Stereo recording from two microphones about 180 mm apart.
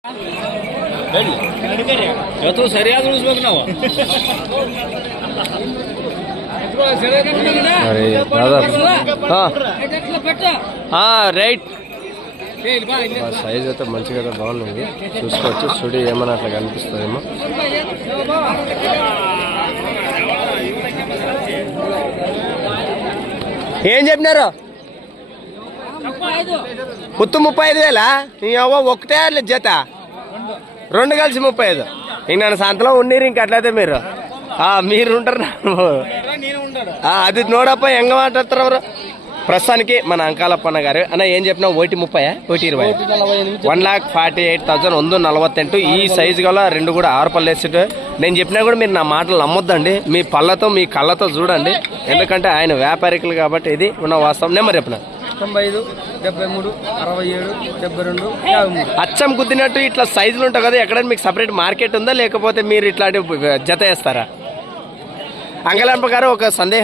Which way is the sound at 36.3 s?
70° left (ahead or behind).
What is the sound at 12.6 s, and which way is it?
A man's voice, 90° left.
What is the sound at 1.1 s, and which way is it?
Speech, 30° left (ahead or behind).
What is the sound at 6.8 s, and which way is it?
A man's voice, 40° right (ahead or behind).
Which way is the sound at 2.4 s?
65° left (ahead or behind).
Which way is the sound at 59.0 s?
5° left (ahead or behind).